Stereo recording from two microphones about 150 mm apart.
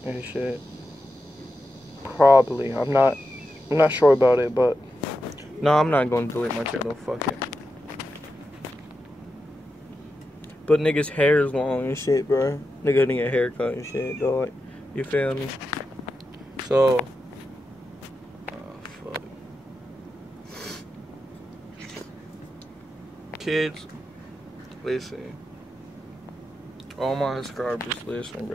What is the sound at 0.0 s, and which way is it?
Speech, 10° right (ahead or behind).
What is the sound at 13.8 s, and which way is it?
Speech, 20° left (ahead or behind).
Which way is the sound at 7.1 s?
5° right (ahead or behind).